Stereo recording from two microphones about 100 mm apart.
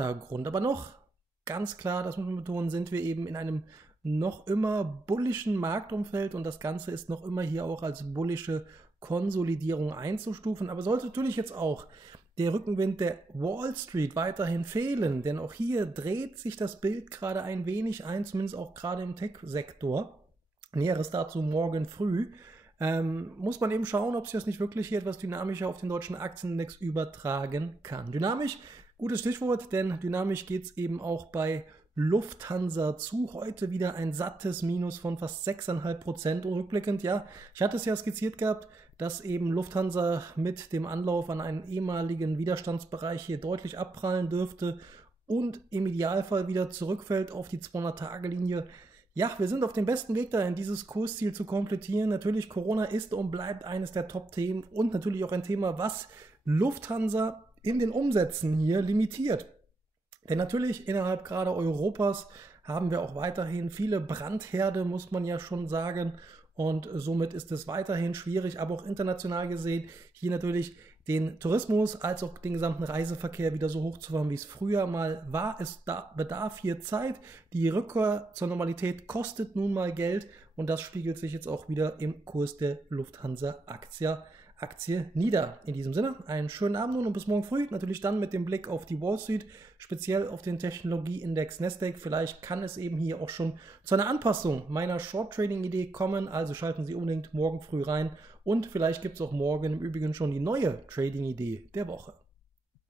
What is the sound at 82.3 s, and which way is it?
Speech, 25° right (ahead or behind).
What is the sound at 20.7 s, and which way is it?
Speech, 30° right (ahead or behind).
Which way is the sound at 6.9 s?
45° right (ahead or behind).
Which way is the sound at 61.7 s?
25° right (ahead or behind).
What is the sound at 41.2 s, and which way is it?
Speech, 30° right (ahead or behind).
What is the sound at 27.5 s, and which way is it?
Speech, 35° right (ahead or behind).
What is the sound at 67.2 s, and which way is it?
Speech, 20° right (ahead or behind).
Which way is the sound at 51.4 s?
30° right (ahead or behind).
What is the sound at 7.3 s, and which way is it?
Speech, 30° right (ahead or behind).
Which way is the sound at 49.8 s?
25° right (ahead or behind).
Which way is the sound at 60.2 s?
30° right (ahead or behind).